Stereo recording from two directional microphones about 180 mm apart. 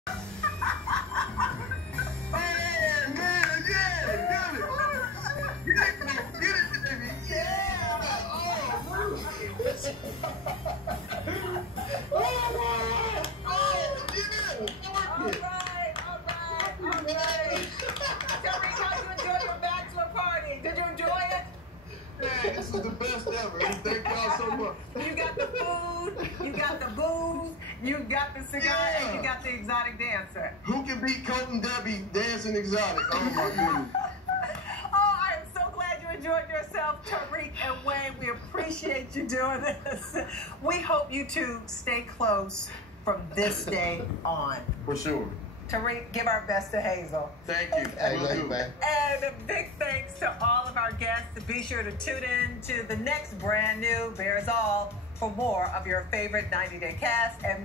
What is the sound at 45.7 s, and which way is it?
A woman's voice, 20° left (ahead or behind).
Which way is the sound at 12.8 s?
30° left (ahead or behind).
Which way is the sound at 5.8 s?
5° left (ahead or behind).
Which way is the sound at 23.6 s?
30° left (ahead or behind).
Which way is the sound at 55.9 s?
10° left (ahead or behind).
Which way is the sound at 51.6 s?
5° left (ahead or behind).